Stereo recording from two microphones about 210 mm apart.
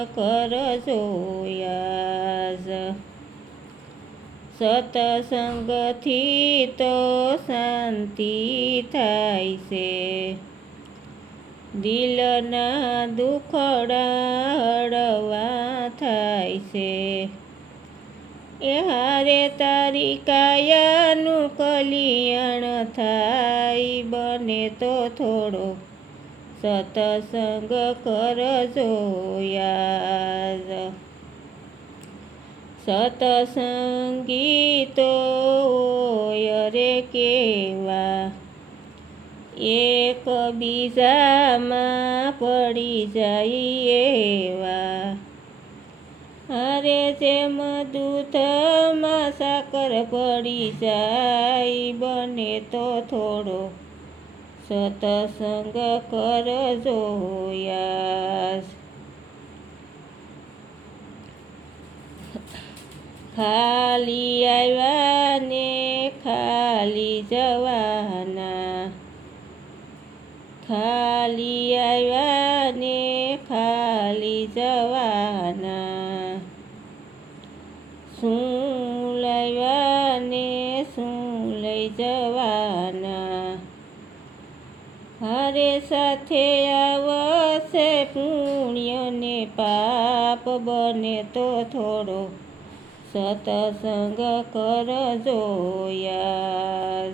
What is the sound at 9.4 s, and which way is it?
Mantra, 30° right (ahead or behind).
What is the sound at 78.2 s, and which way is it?
Mantra, 10° left (ahead or behind).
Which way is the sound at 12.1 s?
20° left (ahead or behind).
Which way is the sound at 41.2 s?
15° left (ahead or behind).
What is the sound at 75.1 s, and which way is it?
Carnatic music, 30° right (ahead or behind).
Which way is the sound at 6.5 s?
20° left (ahead or behind).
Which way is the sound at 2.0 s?
15° left (ahead or behind).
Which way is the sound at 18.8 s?
20° left (ahead or behind).